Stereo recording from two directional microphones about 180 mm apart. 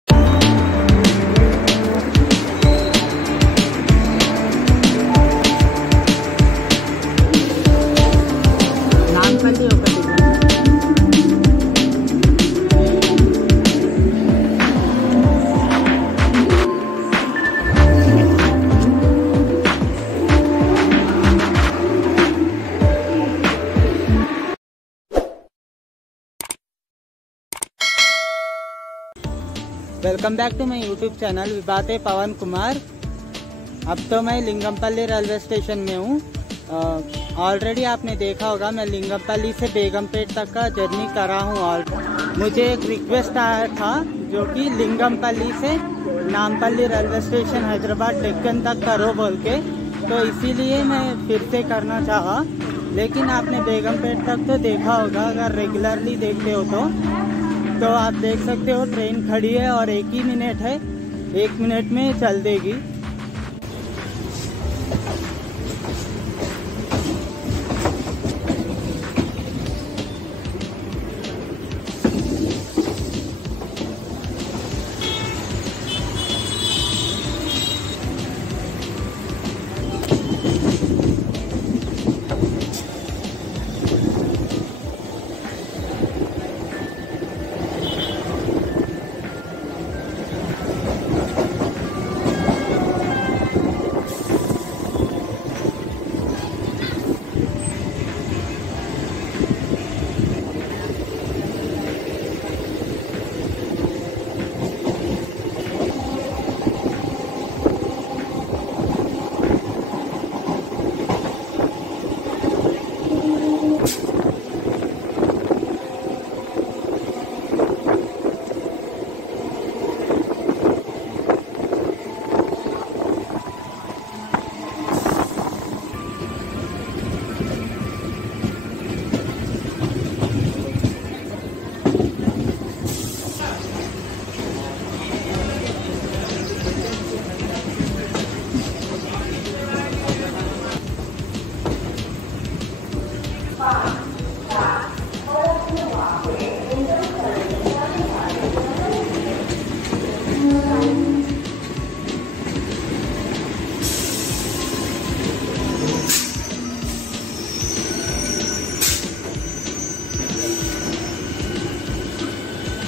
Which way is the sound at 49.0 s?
Centre (ahead or behind).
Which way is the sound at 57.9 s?
15° right (ahead or behind).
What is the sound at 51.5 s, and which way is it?
Speech, 15° right (ahead or behind).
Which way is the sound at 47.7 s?
15° right (ahead or behind).